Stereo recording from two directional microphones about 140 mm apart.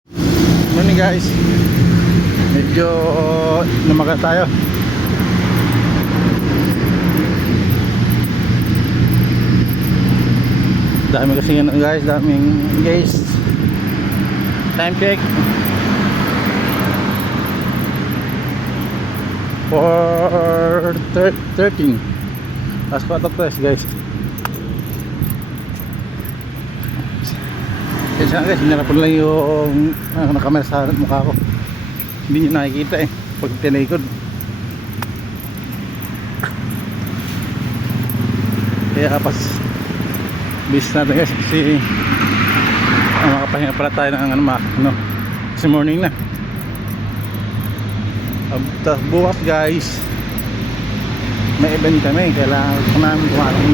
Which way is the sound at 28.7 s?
5° left (ahead or behind).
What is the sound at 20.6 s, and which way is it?
Speech, centre (ahead or behind).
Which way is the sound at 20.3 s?
15° right (ahead or behind).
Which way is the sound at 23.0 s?
10° left (ahead or behind).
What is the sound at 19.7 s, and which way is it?
Speech, centre (ahead or behind).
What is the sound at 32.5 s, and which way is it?
Speech, 5° right (ahead or behind).